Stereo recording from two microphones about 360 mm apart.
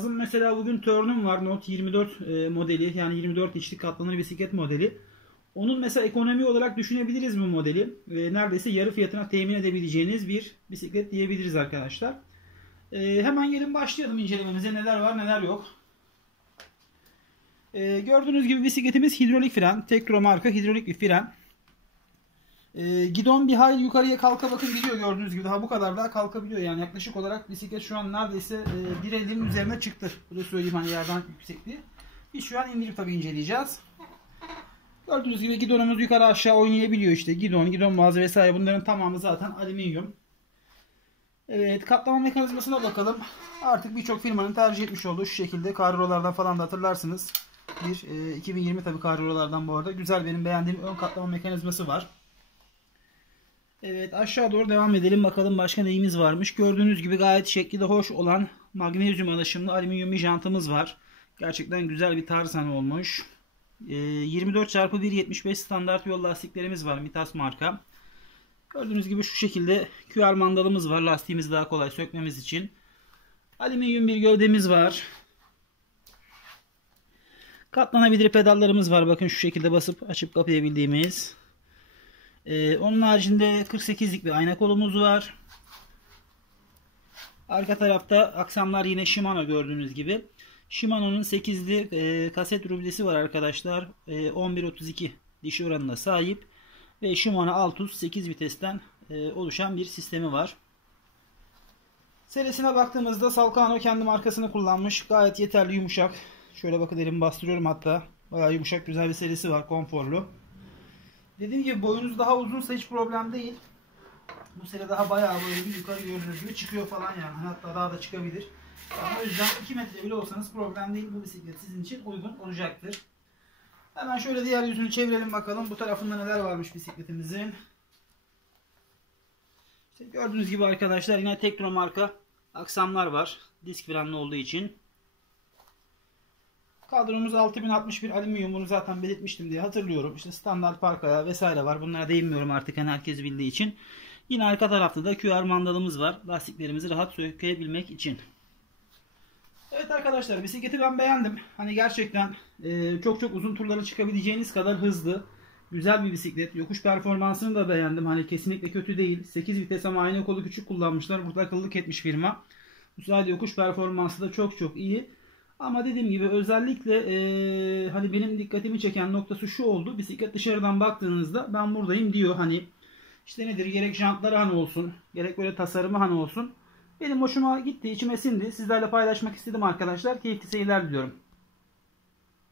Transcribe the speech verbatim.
Mesela bugün Turn'um var, Note yirmi dört e, modeli, yani yirmi dört inçlik katlanır bisiklet modeli. Onun mesela ekonomi olarak düşünebiliriz bu modeli. E, neredeyse yarı fiyatına temin edebileceğiniz bir bisiklet diyebiliriz arkadaşlar. E, hemen gelin başlayalım incelememize. Neler var neler yok. E, gördüğünüz gibi bisikletimiz hidrolik fren. Tektro marka hidrolik bir fren. E, gidon bir hayli yukarıya kalka bakın gidiyor gördüğünüz gibi. Daha bu kadar daha kalkabiliyor. Yani yaklaşık olarak bisiklet şu an neredeyse e, bir ellinin üzerine çıktı. Bu da söyleyeyim hani yerden yüksekliği. Biz şu an indirip tabii inceleyeceğiz. Gördüğünüz gibi gidonumuz yukarı aşağı oynayabiliyor işte. Gidon, gidon bazı vesaire bunların tamamı zaten alüminyum. Evet, katlama mekanizmasına bakalım. Artık birçok firmanın tercih etmiş olduğu şu şekilde Carrero'lardan falan da hatırlarsınız. Bir e, iki bin yirmi tabii Carrero'lardan bu arada. Güzel, benim beğendiğim ön katlama mekanizması var. Evet, aşağı doğru devam edelim. Bakalım başka neyimiz varmış. Gördüğünüz gibi gayet şekli de hoş olan magnezyum alaşımlı alüminyum bir jantımız var. Gerçekten güzel bir tarzan olmuş. E, yirmi dört çarpı bir yetmiş beş standart yol lastiklerimiz var. Mitas marka. Gördüğünüz gibi şu şekilde Q R mandalımız var. Lastiğimizi daha kolay sökmemiz için. Alüminyum bir gövdemiz var. Katlanabilir pedallarımız var. Bakın şu şekilde basıp açıp kapayabildiğimiz. Ee, onun haricinde kırk sekizlik bir ayna kolumuz var. Arka tarafta aksamlar yine Shimano gördüğünüz gibi. Shimano'nun sekizli e, kaset rublesi var arkadaşlar. E, on bir otuz iki dişi oranına sahip. Ve Shimano Altus sekiz vitesten e, oluşan bir sistemi var. Serisine baktığımızda Salkano kendi markasını kullanmış. Gayet yeterli, yumuşak. Şöyle bakın, elimi bastırıyorum hatta. Bayağı yumuşak, güzel bir serisi var, konforlu. Dediğim gibi boyunuz daha uzunsa hiç problem değil. Bu seri daha bayağı böyle bir yukarı gördüğünüz gibi çıkıyor falan yani. Hatta daha da çıkabilir. Yani o yüzden iki metre bile olsanız problem değil. Bu bisiklet sizin için uygun olacaktır. Hemen şöyle diğer yüzünü çevirelim bakalım. Bu tarafında neler varmış bisikletimizin. İşte gördüğünüz gibi arkadaşlar yine Tektro marka aksamlar var. Disk frenli olduğu için. Kadromuz altı bin altmış bir alüminyum. Bunu zaten belirtmiştim diye hatırlıyorum. İşte standart park ayağı vesaire var. Bunlara değinmiyorum artık, hani herkes bildiği için. Yine arka tarafta da Q R mandalımız var. Lastiklerimizi rahat sökebilmek için. Evet arkadaşlar, bisikleti ben beğendim. Hani gerçekten e, çok çok uzun turlara çıkabileceğiniz kadar hızlı. Güzel bir bisiklet. Yokuş performansını da beğendim. Hani kesinlikle kötü değil. sekiz vites ama ayna kolu küçük kullanmışlar. Burada akıllılık etmiş firma. Bu sayede yokuş performansı da çok çok iyi. Ama dediğim gibi özellikle e, hani benim dikkatimi çeken noktası şu oldu. Bisiklet dışarıdan baktığınızda ben buradayım diyor. Hani işte nedir, gerek jantları hani olsun, gerek böyle tasarımı hani olsun. Benim hoşuma gitti, içime sindi. Sizlerle paylaşmak istedim arkadaşlar. Keyifli seyirler diliyorum.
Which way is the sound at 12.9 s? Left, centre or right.
Left.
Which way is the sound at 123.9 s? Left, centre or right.
Centre.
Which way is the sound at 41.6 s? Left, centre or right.
Left.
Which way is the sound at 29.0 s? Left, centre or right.
Centre.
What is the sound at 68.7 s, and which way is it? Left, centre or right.
Speech, centre.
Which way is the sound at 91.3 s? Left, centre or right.
Centre.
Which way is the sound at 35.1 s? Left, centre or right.
Centre.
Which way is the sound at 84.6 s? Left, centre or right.
Left.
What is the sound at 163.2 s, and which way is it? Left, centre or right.
Speech, centre.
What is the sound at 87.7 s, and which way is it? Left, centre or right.
Speech, centre.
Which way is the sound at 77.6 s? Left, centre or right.
Left.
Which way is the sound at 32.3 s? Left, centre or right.
Centre.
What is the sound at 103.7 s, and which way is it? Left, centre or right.
Speech, centre.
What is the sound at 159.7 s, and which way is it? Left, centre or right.
Speech, centre.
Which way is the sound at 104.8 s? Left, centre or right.
Left.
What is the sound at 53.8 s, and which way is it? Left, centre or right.
Speech, left.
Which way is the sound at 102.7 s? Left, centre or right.
Left.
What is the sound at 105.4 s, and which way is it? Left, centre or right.
Speech, left.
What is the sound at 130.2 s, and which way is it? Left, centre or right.
Speech, left.